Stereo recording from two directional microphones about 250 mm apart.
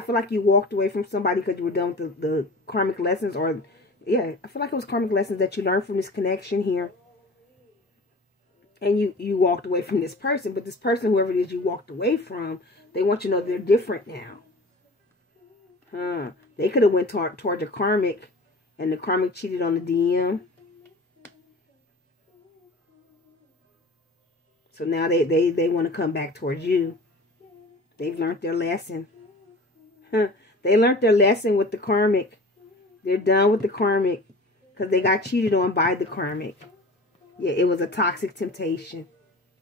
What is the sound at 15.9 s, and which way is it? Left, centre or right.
A woman's voice, left.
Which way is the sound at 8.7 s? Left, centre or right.
Left.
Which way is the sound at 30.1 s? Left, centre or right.
Left.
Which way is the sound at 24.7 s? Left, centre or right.
Left.